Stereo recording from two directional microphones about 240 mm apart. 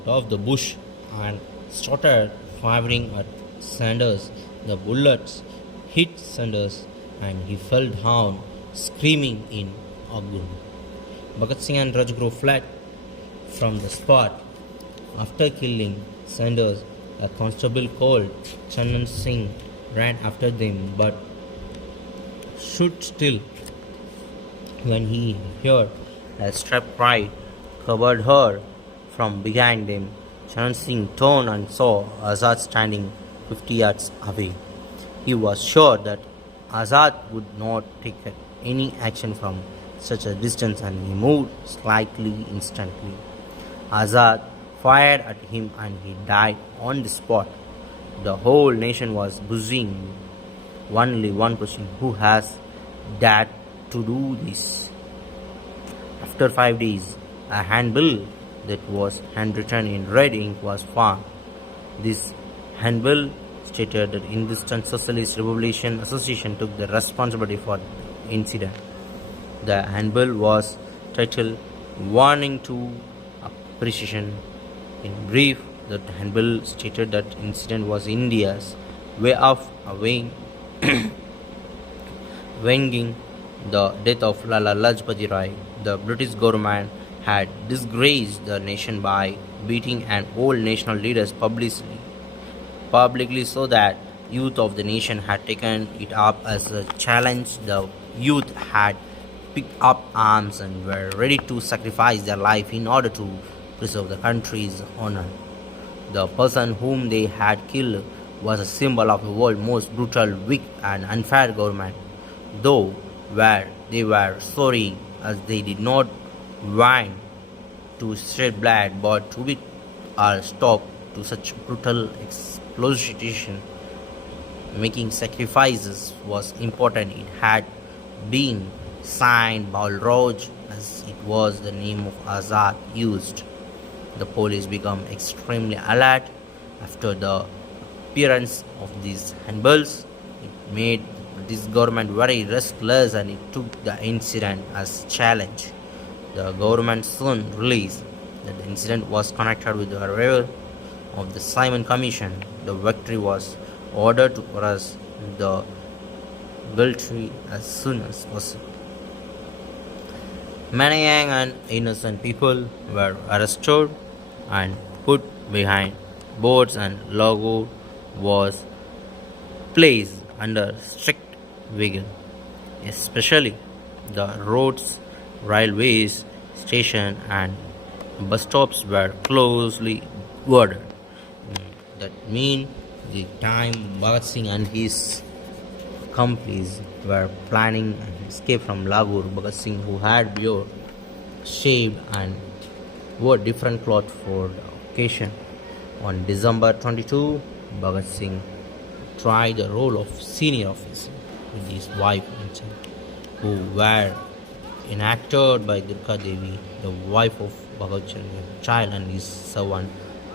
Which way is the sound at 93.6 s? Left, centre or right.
Centre.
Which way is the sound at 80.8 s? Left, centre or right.
Centre.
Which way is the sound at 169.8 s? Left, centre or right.
Centre.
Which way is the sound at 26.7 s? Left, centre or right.
Centre.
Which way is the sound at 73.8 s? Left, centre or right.
Centre.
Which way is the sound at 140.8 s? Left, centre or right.
Centre.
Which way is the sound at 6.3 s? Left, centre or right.
Left.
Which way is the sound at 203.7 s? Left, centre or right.
Left.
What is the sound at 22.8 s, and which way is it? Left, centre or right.
A man's voice, left.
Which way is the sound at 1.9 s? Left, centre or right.
Left.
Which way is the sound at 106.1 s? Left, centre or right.
Centre.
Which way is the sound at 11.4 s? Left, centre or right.
Left.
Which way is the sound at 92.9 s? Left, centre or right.
Centre.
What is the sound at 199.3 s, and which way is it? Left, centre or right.
Speech, left.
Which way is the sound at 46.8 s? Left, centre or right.
Centre.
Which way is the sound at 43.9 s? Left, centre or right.
Centre.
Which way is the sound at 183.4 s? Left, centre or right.
Left.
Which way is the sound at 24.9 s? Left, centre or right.
Left.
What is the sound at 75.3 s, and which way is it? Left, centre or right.
A man's voice, centre.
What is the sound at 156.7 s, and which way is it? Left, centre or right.
A man's voice, centre.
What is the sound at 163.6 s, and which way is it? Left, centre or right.
A man's voice, centre.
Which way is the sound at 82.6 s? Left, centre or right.
Centre.